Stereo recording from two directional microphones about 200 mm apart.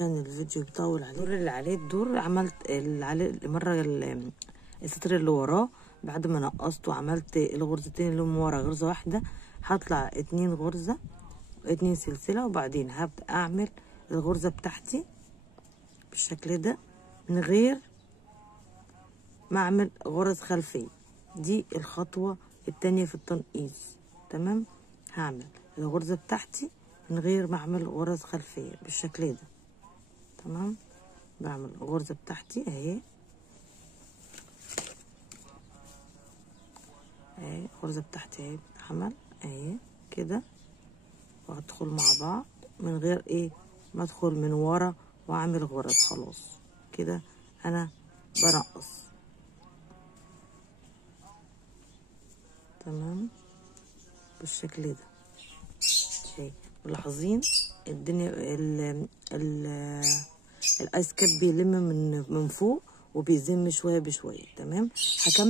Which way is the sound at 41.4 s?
10° left (ahead or behind).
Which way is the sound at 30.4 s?
15° left (ahead or behind).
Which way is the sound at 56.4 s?
5° left (ahead or behind).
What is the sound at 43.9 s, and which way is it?
Speech, 10° left (ahead or behind).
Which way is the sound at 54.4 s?
10° left (ahead or behind).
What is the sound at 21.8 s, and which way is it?
Speech, 10° left (ahead or behind).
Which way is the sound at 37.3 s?
10° left (ahead or behind).